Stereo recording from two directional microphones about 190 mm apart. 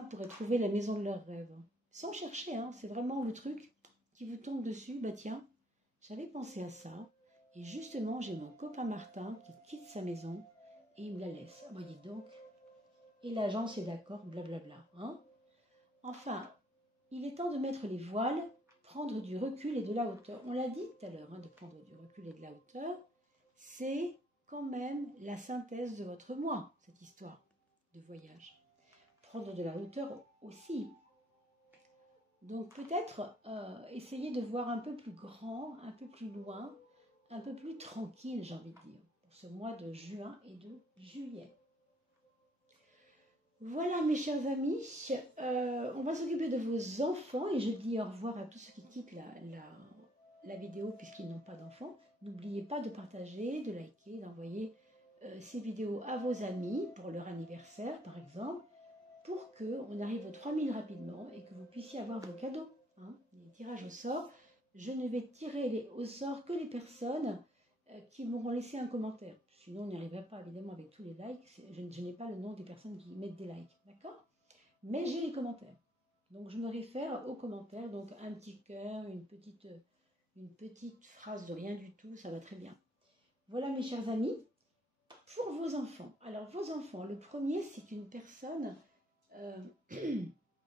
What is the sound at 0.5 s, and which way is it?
Speech, 40° right (ahead or behind).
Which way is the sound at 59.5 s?
40° right (ahead or behind).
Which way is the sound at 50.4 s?
40° right (ahead or behind).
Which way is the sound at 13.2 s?
25° right (ahead or behind).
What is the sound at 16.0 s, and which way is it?
Speech, 35° right (ahead or behind).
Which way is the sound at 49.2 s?
45° right (ahead or behind).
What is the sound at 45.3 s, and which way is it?
A woman's voice, 40° right (ahead or behind).